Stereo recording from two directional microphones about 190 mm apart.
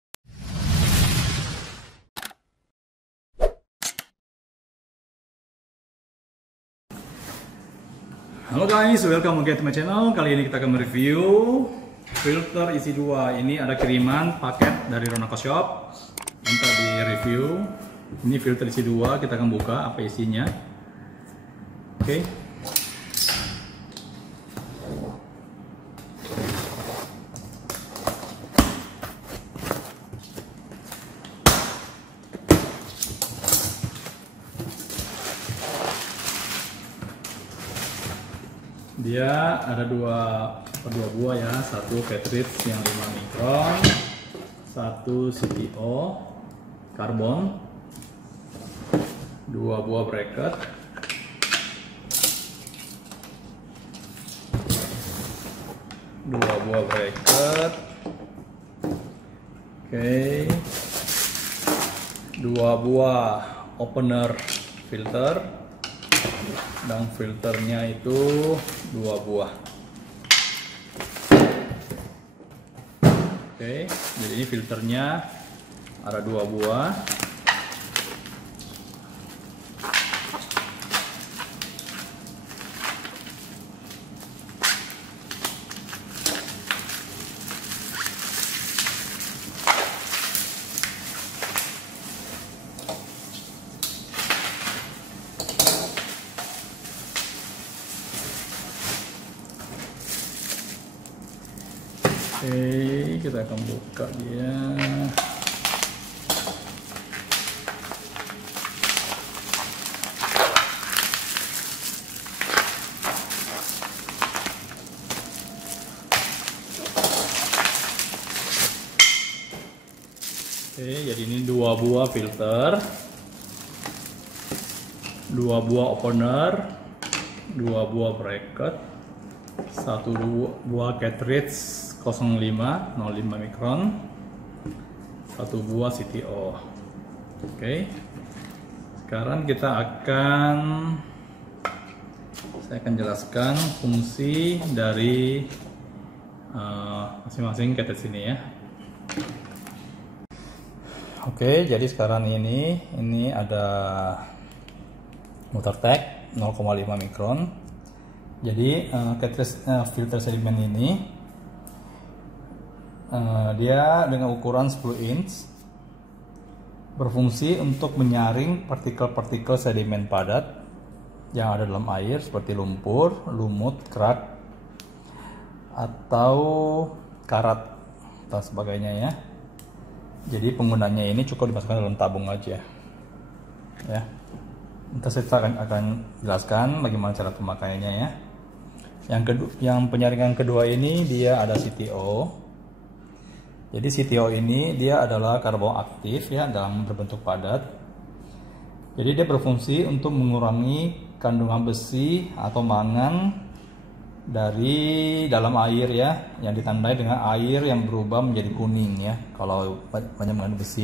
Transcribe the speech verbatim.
Halo guys, welcome again to my channel. Kali ini kita akan mereview filter isi dua. Ini ada kiriman paket dari Ronako Shop, minta di review. Ini filter isi dua, kita akan buka apa isinya. Oke okay. Dia ada dua dua buah ya, satu cartridge yang lima mikron, satu C P O karbon, dua buah bracket, dua buah bracket, oke, okay. dua buah opener filter, dan filternya itu dua buah. Oke, jadi ini filternya ada dua buah. Oke, kita akan buka dia. Oke, jadi ini dua buah filter, dua buah opener, dua buah bracket, satu buah cartridge nol lima nol lima mikron, satu buah C T O. Oke, sekarang kita akan saya akan jelaskan fungsi dari masing-masing uh, cartridge ini ya. Oke, jadi sekarang ini ini ada muter tag nol koma lima mikron. Jadi uh, cartridge uh, filter sedimen ini Uh, dia dengan ukuran sepuluh inch berfungsi untuk menyaring partikel-partikel sedimen padat yang ada dalam air seperti lumpur, lumut, kerak, atau karat dan sebagainya ya. Jadi penggunanya ini cukup dimasukkan dalam tabung aja ya. Nanti saya akan, akan jelaskan bagaimana cara pemakaiannya ya. Yang kedua, yang penyaringan kedua ini dia ada C T O. Jadi C T O ini dia adalah karbon aktif ya, dalam berbentuk padat. Jadi dia berfungsi untuk mengurangi kandungan besi atau mangan dari dalam air ya, yang ditandai dengan air yang berubah menjadi kuning ya. Kalau banyak mengandung besi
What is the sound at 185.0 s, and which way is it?
Speech, 15° left (ahead or behind).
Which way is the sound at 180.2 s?
15° left (ahead or behind).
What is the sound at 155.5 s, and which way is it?
Speech, 15° left (ahead or behind).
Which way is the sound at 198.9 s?
25° left (ahead or behind).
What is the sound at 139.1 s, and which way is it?
Speech, centre (ahead or behind).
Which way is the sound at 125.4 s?
5° right (ahead or behind).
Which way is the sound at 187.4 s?
15° left (ahead or behind).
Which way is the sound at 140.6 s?
Centre (ahead or behind).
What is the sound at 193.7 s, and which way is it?
Speech, 15° left (ahead or behind).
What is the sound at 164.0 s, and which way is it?
A man's voice, 25° left (ahead or behind).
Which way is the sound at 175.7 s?
20° left (ahead or behind).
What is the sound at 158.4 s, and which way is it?
Speech, 25° left (ahead or behind).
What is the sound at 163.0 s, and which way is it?
Speech, 25° left (ahead or behind).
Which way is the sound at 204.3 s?
20° left (ahead or behind).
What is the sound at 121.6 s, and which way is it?
Speech, centre (ahead or behind).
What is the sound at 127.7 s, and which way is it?
Speech, 5° left (ahead or behind).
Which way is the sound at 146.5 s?
5° left (ahead or behind).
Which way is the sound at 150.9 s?
15° left (ahead or behind).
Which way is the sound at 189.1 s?
10° left (ahead or behind).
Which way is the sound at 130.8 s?
Centre (ahead or behind).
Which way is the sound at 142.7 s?
Centre (ahead or behind).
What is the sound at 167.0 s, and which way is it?
A man's voice, 20° left (ahead or behind).